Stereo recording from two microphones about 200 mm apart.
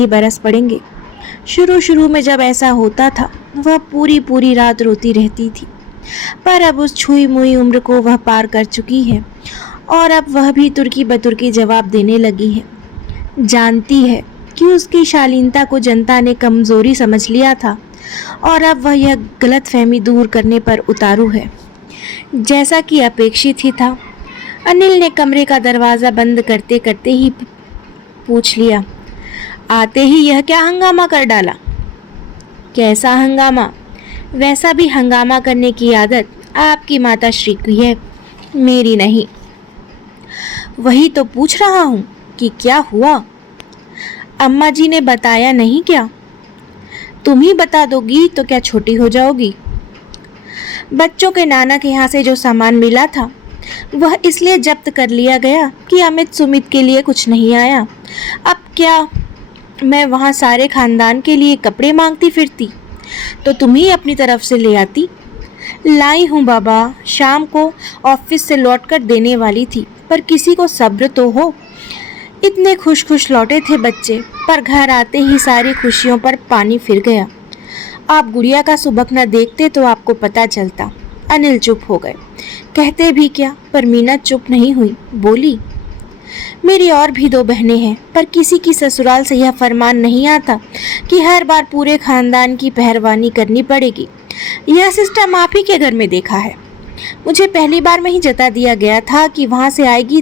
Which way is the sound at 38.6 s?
15° left (ahead or behind).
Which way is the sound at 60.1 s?
20° left (ahead or behind).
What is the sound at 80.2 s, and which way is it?
Speech, 15° left (ahead or behind).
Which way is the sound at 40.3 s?
15° left (ahead or behind).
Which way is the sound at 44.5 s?
20° left (ahead or behind).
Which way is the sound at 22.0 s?
20° left (ahead or behind).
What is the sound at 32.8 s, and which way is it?
A woman's voice, 20° left (ahead or behind).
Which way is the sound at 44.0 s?
25° left (ahead or behind).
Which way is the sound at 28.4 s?
25° left (ahead or behind).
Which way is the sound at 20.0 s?
40° left (ahead or behind).